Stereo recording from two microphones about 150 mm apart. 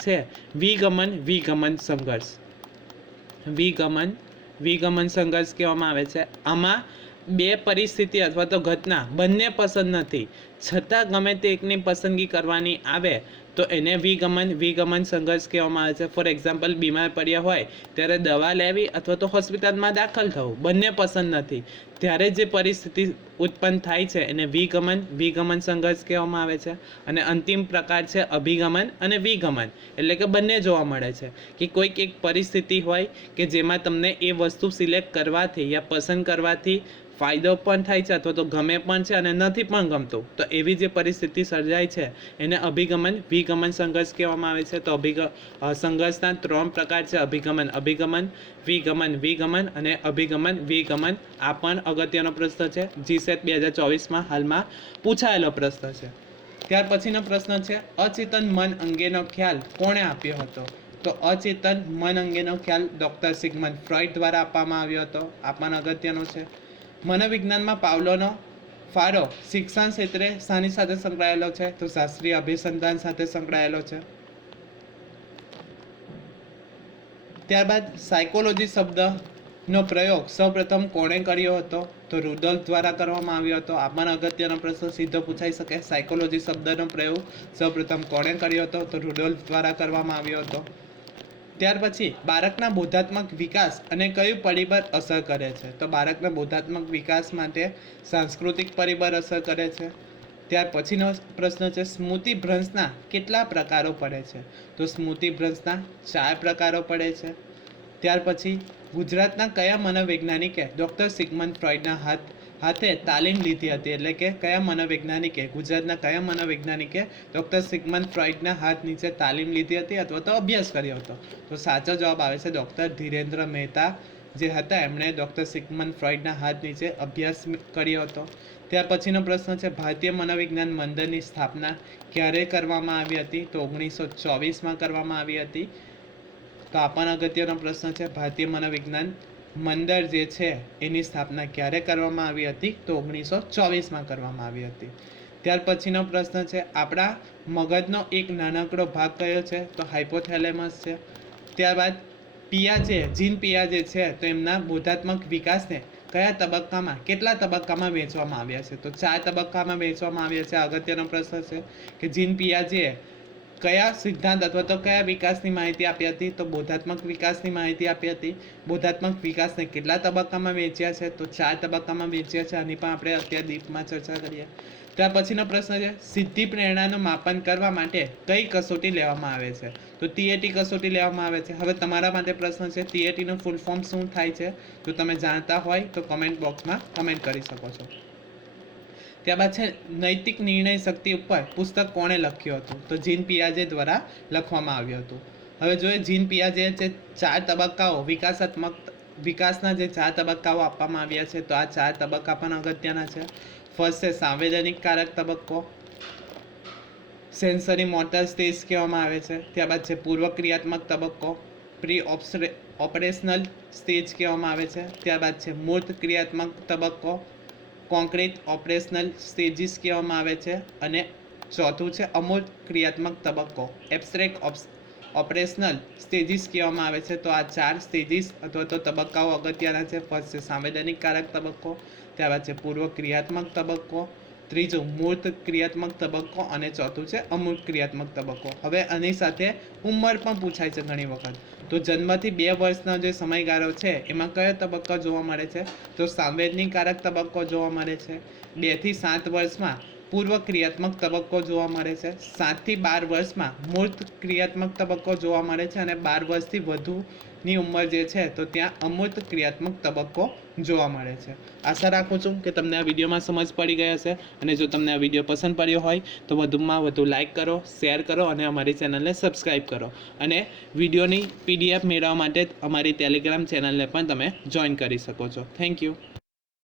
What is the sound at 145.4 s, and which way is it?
Speech, 60° right (ahead or behind).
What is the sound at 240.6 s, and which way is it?
A man's voice, 70° right (ahead or behind).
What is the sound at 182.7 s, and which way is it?
Speech, 70° right (ahead or behind).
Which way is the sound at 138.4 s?
65° right (ahead or behind).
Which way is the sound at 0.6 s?
40° right (ahead or behind).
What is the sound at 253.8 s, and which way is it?
Speech, 65° right (ahead or behind).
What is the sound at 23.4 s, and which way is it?
Speech, 40° right (ahead or behind).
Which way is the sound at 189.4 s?
60° right (ahead or behind).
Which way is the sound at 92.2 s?
55° right (ahead or behind).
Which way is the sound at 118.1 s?
65° right (ahead or behind).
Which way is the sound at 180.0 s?
55° right (ahead or behind).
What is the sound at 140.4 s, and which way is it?
Speech, 60° right (ahead or behind).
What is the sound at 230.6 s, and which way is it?
A man's voice, 70° right (ahead or behind).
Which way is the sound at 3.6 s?
40° right (ahead or behind).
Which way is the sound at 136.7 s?
60° right (ahead or behind).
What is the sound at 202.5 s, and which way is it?
Speech, 70° right (ahead or behind).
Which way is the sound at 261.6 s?
55° right (ahead or behind).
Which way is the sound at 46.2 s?
45° right (ahead or behind).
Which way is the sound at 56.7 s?
55° right (ahead or behind).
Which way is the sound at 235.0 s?
70° right (ahead or behind).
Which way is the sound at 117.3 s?
80° right.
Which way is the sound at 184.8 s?
55° right (ahead or behind).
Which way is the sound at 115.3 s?
65° right (ahead or behind).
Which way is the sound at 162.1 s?
65° right (ahead or behind).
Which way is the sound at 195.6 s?
60° right (ahead or behind).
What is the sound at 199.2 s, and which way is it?
Speech, 55° right (ahead or behind).